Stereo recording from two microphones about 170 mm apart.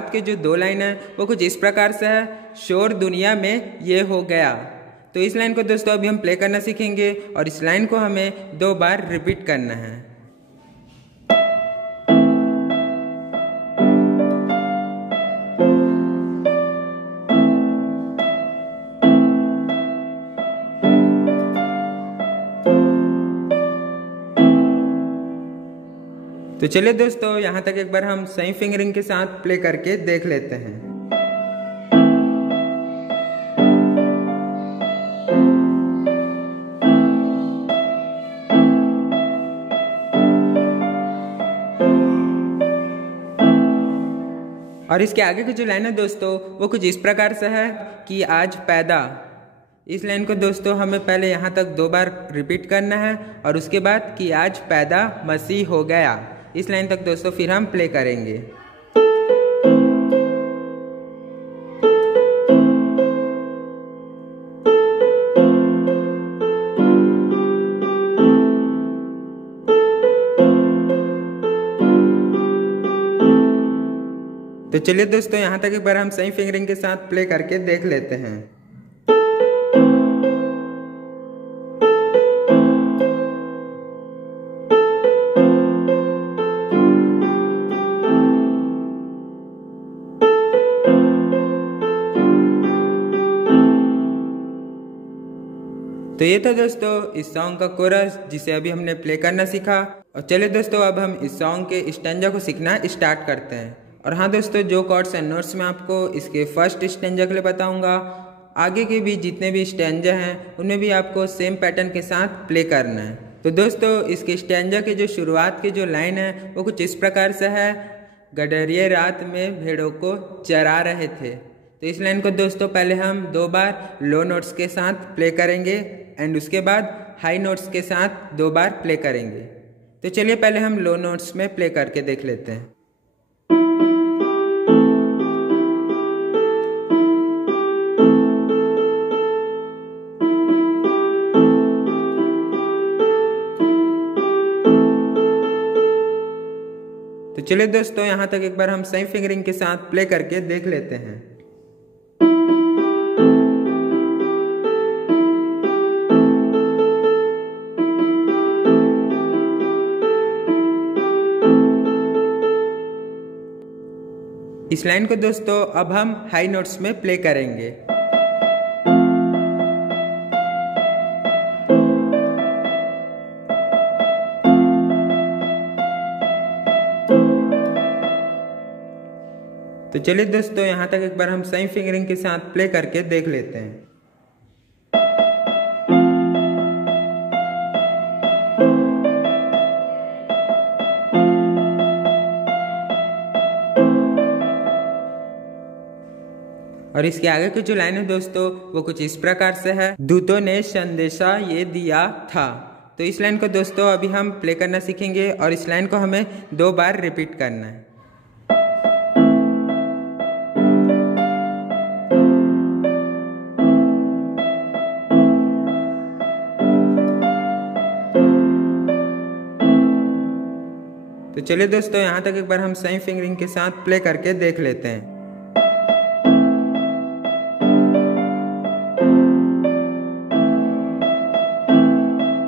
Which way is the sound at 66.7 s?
35° left (ahead or behind).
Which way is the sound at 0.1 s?
70° right (ahead or behind).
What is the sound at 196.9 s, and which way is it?
Speech, 70° right (ahead or behind).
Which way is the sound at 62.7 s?
40° right (ahead or behind).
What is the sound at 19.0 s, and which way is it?
Music, 35° left (ahead or behind).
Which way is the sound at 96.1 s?
60° right (ahead or behind).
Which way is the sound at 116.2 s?
60° right (ahead or behind).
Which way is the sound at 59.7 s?
40° right (ahead or behind).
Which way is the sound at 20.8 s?
35° left (ahead or behind).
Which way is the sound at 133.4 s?
30° left (ahead or behind).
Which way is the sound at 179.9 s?
75° right (ahead or behind).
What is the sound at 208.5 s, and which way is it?
Music, 35° left (ahead or behind).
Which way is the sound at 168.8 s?
30° left (ahead or behind).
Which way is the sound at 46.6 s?
70° right (ahead or behind).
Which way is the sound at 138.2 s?
45° right (ahead or behind).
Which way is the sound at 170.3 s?
40° left (ahead or behind).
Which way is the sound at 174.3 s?
35° left (ahead or behind).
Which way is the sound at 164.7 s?
60° right (ahead or behind).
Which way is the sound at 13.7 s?
30° left (ahead or behind).